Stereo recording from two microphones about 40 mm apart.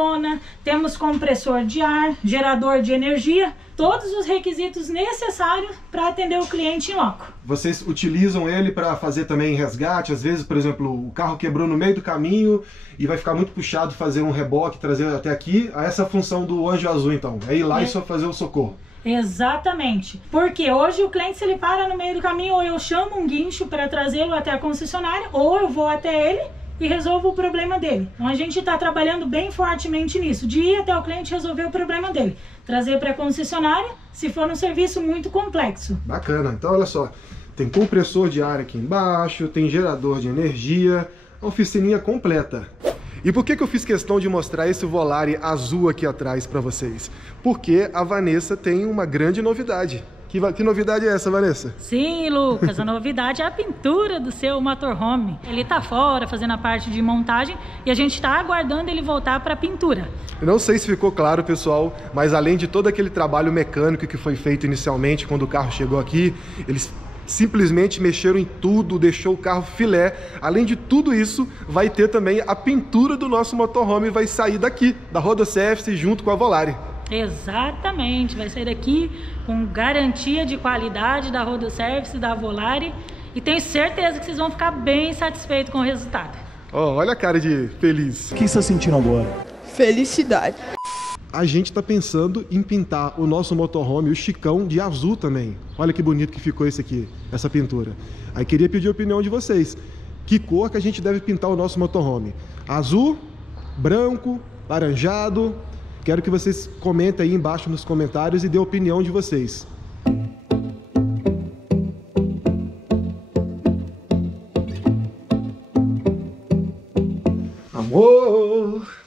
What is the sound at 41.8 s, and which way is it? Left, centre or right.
Speech, right.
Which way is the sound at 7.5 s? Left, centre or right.
Right.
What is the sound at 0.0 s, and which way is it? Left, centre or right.
A woman's voice, centre.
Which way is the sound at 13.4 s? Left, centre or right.
Right.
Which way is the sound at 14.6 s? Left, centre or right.
Right.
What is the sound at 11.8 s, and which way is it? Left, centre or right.
Speech, right.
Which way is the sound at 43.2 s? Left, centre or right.
Right.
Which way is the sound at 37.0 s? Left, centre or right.
Right.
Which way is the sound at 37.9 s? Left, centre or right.
Left.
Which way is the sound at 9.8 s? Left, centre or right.
Right.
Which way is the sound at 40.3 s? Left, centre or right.
Right.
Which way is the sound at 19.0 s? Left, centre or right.
Centre.